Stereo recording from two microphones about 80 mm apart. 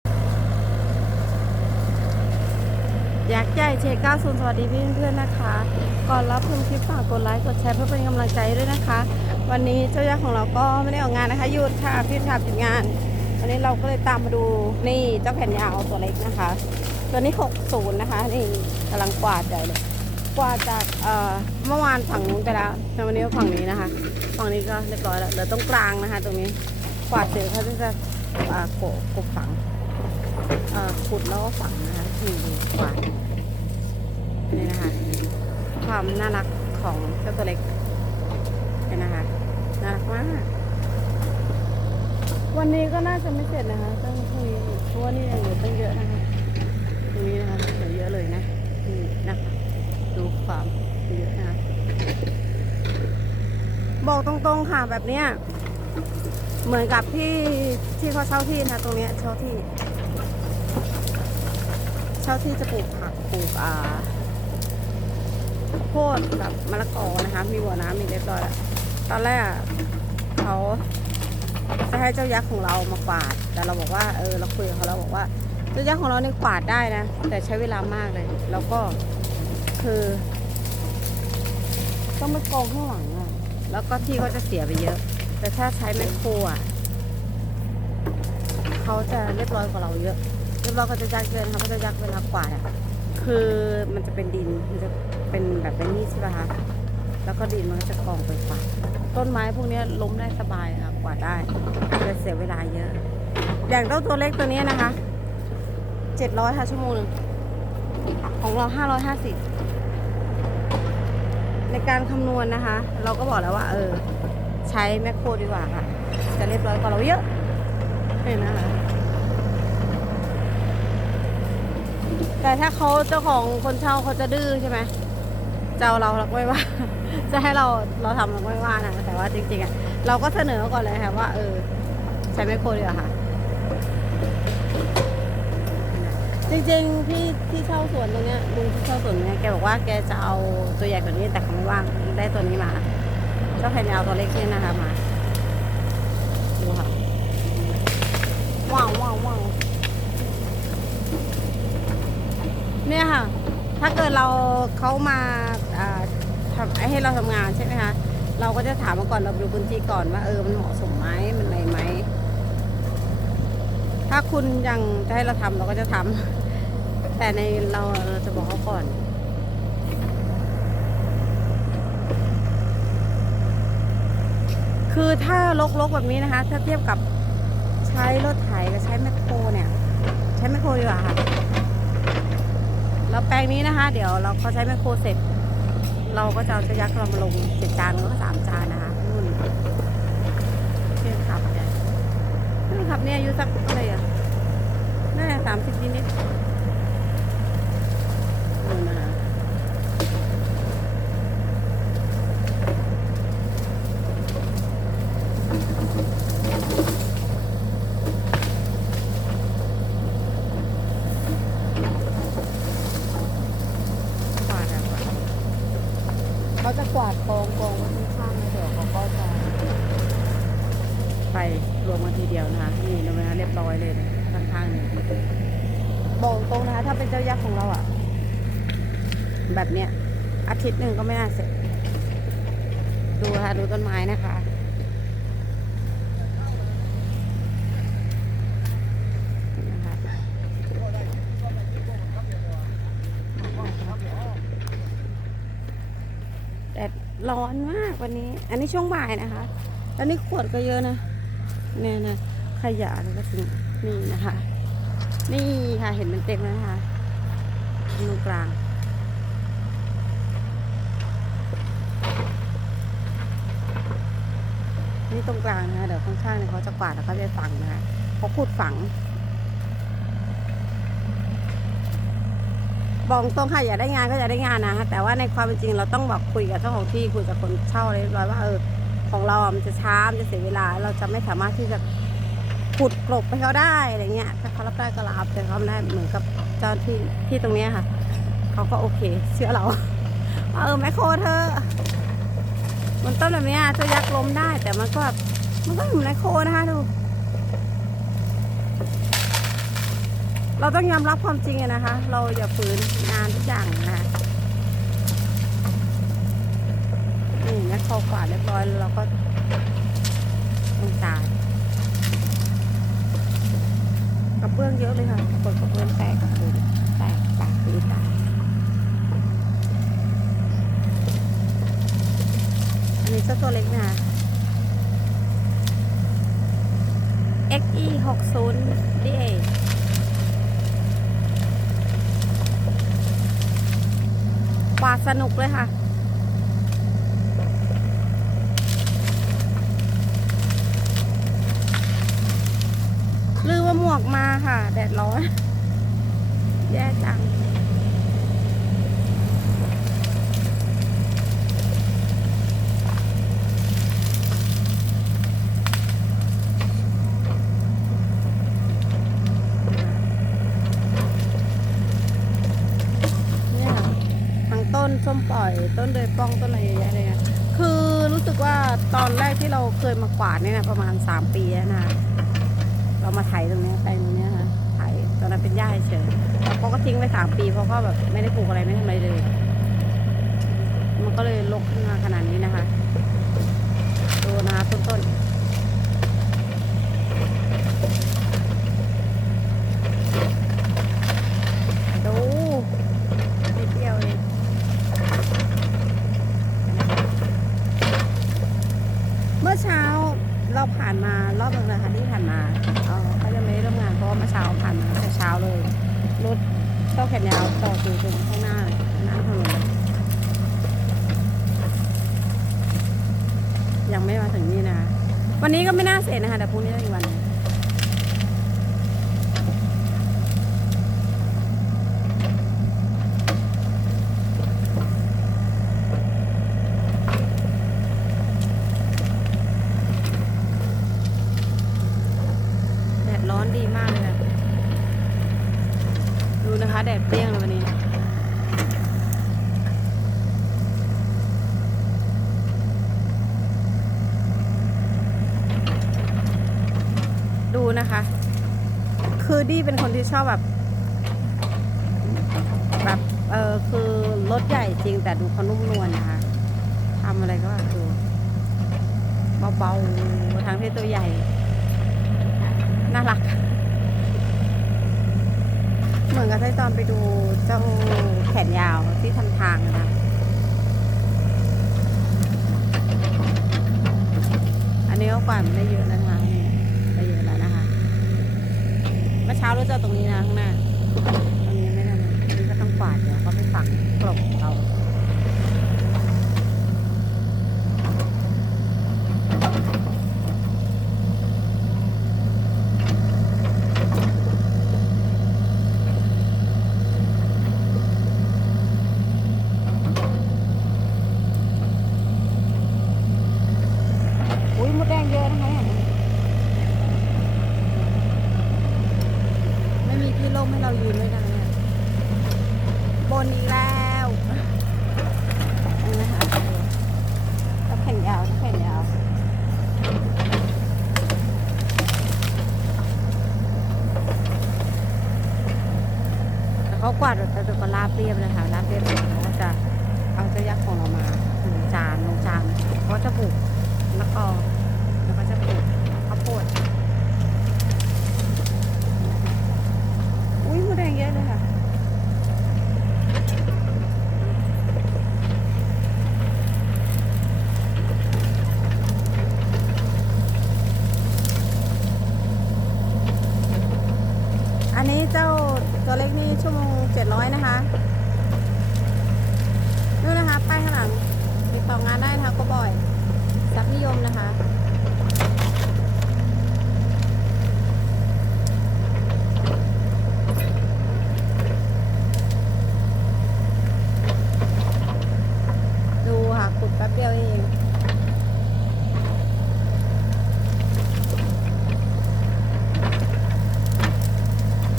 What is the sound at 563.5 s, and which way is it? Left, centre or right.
Speech, left.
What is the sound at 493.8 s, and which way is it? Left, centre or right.
Vehicle, centre.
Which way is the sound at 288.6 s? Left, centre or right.
Right.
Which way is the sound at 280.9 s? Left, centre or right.
Right.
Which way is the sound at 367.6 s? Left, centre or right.
Centre.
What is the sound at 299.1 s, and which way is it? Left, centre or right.
Crushing, centre.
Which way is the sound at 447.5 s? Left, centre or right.
Centre.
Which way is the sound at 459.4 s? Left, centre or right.
Centre.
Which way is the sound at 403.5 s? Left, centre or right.
Centre.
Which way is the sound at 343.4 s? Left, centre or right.
Centre.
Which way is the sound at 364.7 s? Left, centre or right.
Right.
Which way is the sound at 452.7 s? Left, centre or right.
Right.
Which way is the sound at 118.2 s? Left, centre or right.
Centre.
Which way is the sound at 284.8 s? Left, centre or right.
Right.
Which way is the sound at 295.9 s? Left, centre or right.
Right.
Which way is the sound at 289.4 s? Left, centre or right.
Right.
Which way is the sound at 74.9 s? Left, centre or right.
Right.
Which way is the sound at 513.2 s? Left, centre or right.
Right.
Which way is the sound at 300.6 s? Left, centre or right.
Right.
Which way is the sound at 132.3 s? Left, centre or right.
Centre.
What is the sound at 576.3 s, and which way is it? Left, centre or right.
Vehicle, left.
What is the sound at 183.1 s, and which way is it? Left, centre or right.
Speech, centre.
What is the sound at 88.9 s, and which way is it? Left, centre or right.
Speech, right.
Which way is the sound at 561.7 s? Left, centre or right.
Left.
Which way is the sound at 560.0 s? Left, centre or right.
Left.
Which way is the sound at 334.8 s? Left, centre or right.
Centre.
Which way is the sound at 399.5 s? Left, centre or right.
Right.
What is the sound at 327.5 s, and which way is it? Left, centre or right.
Vehicle, centre.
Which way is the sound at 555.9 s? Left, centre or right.
Left.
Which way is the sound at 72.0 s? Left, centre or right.
Right.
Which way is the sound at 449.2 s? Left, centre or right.
Right.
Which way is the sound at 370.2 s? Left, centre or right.
Centre.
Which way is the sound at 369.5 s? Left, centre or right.
Centre.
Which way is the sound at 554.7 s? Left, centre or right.
Left.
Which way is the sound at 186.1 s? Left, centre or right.
Centre.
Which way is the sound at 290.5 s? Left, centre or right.
Right.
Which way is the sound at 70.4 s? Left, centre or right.
Centre.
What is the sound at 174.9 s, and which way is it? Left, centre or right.
Speech, centre.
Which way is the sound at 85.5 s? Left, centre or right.
Centre.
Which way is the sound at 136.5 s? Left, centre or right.
Right.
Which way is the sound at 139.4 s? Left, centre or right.
Centre.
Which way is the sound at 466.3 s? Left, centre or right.
Right.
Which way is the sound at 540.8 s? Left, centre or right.
Centre.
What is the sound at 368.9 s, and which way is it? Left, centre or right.
Speech, centre.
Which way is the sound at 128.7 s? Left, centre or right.
Centre.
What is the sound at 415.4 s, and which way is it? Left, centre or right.
Speech, right.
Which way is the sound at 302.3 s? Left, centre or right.
Centre.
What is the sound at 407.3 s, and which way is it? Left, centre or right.
Speech, right.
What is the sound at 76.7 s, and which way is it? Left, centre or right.
Speech, centre.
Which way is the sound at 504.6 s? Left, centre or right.
Centre.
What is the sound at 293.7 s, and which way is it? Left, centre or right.
Speech, centre.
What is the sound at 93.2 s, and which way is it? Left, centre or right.
Speech, centre.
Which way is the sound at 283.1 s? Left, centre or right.
Right.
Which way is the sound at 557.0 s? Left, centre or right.
Left.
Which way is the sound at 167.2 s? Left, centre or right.
Centre.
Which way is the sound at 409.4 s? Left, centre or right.
Right.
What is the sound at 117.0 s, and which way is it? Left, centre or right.
Vehicle, right.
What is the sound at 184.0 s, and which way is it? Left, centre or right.
Speech, right.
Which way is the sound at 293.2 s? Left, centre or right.
Right.